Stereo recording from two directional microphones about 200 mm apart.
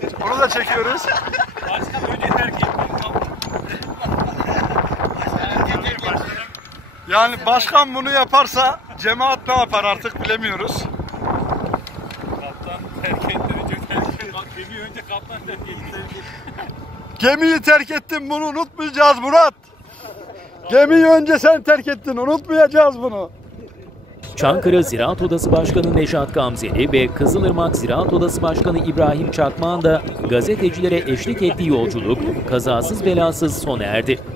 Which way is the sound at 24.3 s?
Centre (ahead or behind).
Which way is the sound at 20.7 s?
5° left (ahead or behind).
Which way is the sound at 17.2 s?
5° right (ahead or behind).